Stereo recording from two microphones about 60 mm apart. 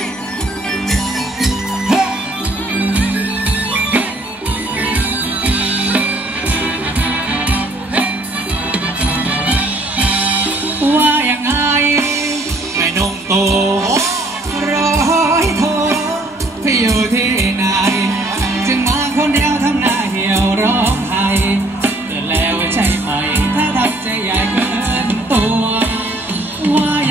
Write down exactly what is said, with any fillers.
ว่ายังไงแม่นมโตร้อยโทพี่อยู่ที่ไหนจึงมาคนเดียวทำหน้าเหี่ยวร้องไห้เกิดแล้วใช่ไหมถ้าทำใจใหญ่เกินตัวว่า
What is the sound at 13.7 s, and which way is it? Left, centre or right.
Music, right.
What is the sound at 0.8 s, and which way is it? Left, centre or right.
Music, centre.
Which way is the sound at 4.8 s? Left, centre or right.
Right.